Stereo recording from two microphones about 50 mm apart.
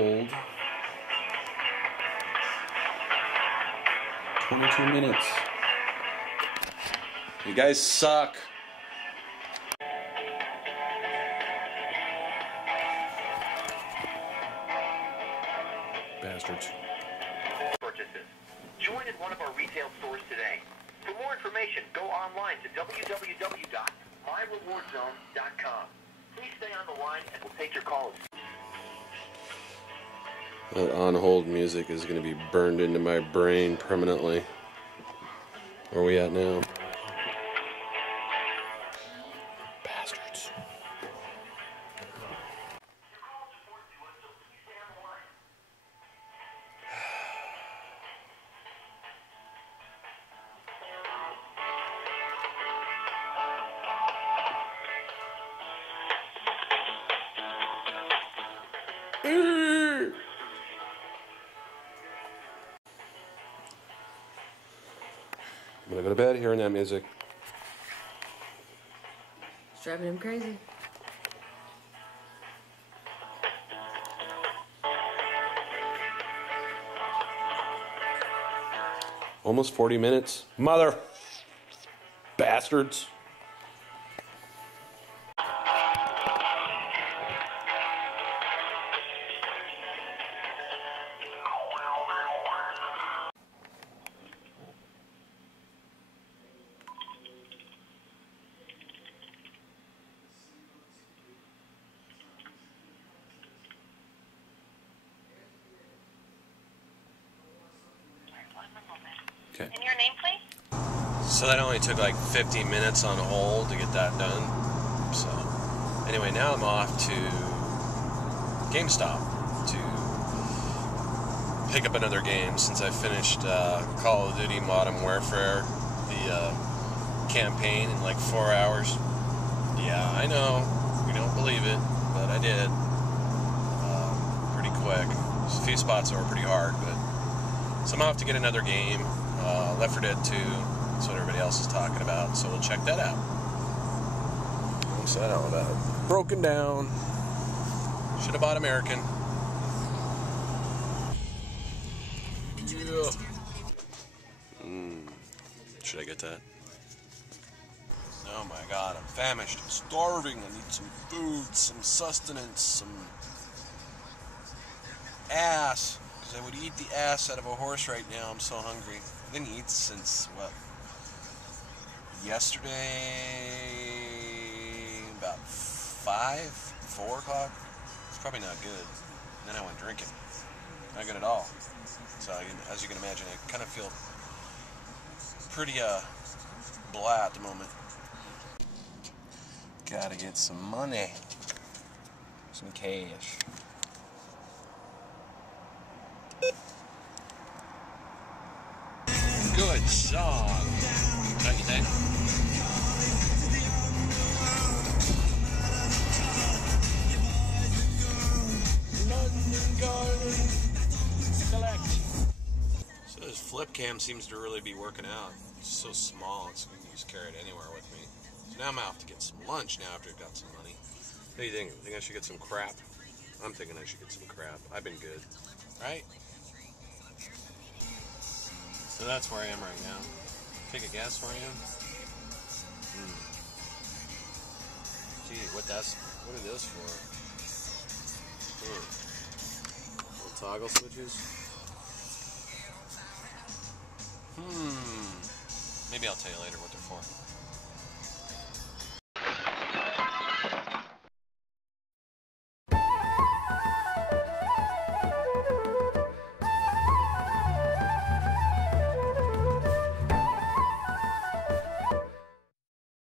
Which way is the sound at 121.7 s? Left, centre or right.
Centre.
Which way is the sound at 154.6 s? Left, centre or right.
Left.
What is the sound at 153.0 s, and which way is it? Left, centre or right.
Speech, centre.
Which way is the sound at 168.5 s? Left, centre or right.
Left.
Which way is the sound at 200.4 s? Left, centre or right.
Left.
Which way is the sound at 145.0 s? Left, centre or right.
Right.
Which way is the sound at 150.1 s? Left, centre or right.
Left.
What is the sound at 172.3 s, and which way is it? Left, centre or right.
Speech, centre.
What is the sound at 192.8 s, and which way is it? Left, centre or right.
Speech, centre.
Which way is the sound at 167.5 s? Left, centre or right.
Centre.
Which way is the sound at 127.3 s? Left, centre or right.
Centre.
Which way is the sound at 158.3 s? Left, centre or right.
Centre.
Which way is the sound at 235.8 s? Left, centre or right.
Left.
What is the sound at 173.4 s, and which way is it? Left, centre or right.
Vehicle, left.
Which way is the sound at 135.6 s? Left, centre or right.
Centre.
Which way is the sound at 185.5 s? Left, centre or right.
Centre.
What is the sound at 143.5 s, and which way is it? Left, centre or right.
Vehicle, left.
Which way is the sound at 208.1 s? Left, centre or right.
Right.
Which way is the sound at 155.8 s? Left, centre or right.
Centre.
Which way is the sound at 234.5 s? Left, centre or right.
Left.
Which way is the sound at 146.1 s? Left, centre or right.
Right.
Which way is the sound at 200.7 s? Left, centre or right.
Left.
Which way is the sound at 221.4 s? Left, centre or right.
Centre.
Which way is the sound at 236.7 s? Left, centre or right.
Left.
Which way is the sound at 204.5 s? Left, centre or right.
Centre.